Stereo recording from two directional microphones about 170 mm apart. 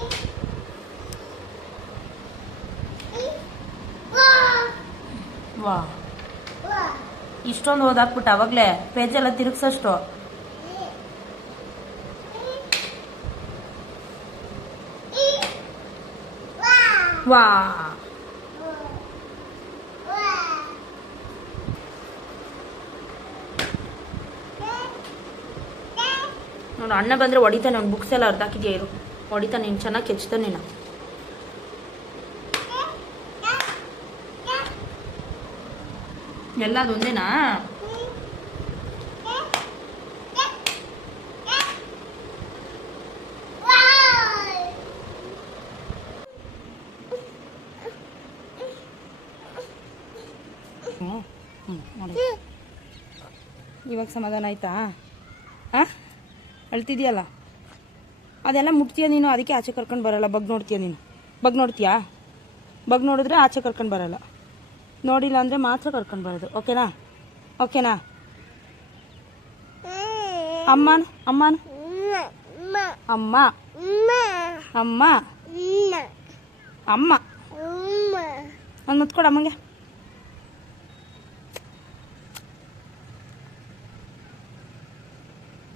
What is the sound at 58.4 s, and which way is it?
A woman's voice, 30° left (ahead or behind).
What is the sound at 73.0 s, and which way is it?
Speech, 15° left (ahead or behind).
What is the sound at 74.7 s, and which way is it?
Speech, 25° left (ahead or behind).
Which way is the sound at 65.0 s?
25° left (ahead or behind).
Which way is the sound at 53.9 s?
35° left (ahead or behind).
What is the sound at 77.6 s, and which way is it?
Babbling, 15° right (ahead or behind).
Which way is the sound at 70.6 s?
20° left (ahead or behind).